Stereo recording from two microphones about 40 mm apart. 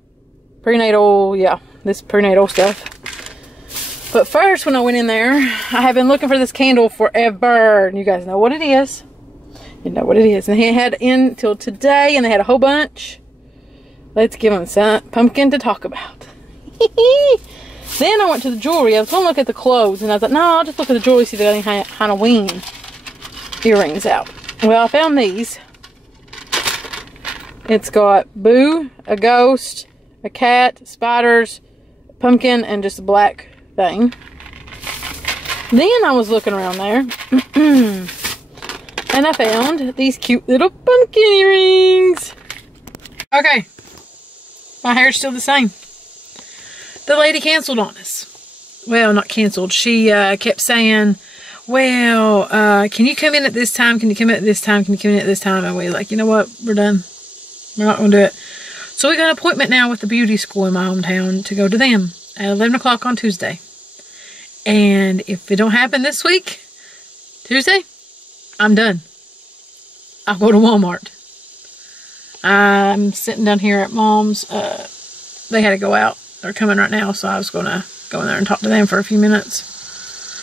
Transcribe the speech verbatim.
prenatal, yeah, this prenatal stuff. But first, when I went in there, I have been looking for this candle forever. And you guys know what it is. You know what it is. And he had in till today, and they had a whole bunch. Let's give them some pumpkin to talk about. Then I went to the jewelry. I was going to look at the clothes, and I thought, no, I'll just look at the jewelry, see if they got any Halloween earrings out. Well, I found these. It's got Boo, a ghost, a cat, spiders, pumpkin, and just a black thing. Then I was looking around there. And I found these cute little pumpkin earrings. Okay. My hair's still the same. The lady canceled on us. Well, not canceled. She uh, kept saying, well, uh, can you come in at this time? Can you come in at this time? Can you come in at this time? And we were like, you know what? We're done. We're not going to do it. So we got an appointment now with the beauty school in my hometown to go to them at eleven o'clock on Tuesday. And if it don't happen this week, Tuesday, I'm done. I'll go to Walmart. I'm sitting down here at Mom's. Uh, they had to go out. They're coming right now, so I was going to go in there and talk to them for a few minutes.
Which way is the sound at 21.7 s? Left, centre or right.
Centre.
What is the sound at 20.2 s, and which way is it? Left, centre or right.
A woman's voice, centre.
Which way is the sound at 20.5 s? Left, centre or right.
Right.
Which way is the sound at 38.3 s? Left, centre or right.
Centre.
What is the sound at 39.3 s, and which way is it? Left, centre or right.
Speech, right.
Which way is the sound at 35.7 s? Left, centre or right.
Centre.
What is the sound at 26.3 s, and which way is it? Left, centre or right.
Crushing, centre.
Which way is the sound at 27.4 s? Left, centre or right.
Centre.